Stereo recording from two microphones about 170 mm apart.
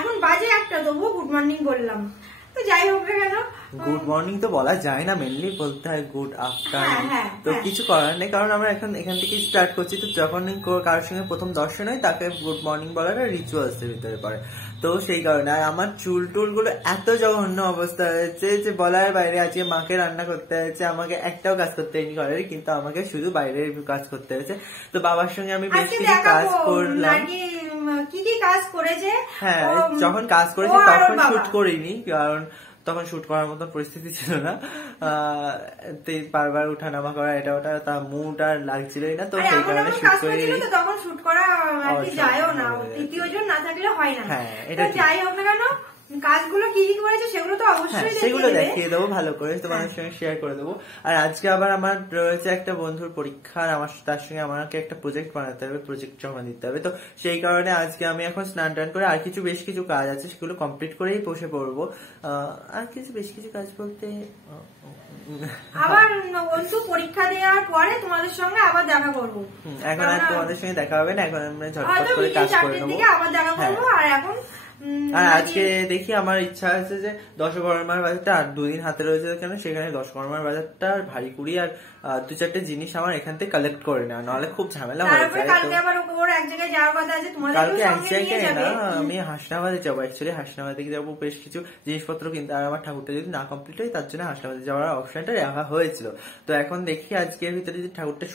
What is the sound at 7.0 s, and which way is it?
Speech, centre (ahead or behind).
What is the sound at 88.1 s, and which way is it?
Speech, 15° left (ahead or behind).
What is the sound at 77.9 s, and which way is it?
Speech, 15° left (ahead or behind).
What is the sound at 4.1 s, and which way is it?
Speech, 20° left (ahead or behind).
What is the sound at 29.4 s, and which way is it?
Speech, 15° left (ahead or behind).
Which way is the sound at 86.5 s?
10° right (ahead or behind).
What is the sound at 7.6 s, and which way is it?
Speech, 20° left (ahead or behind).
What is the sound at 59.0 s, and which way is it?
Speech, 10° left (ahead or behind).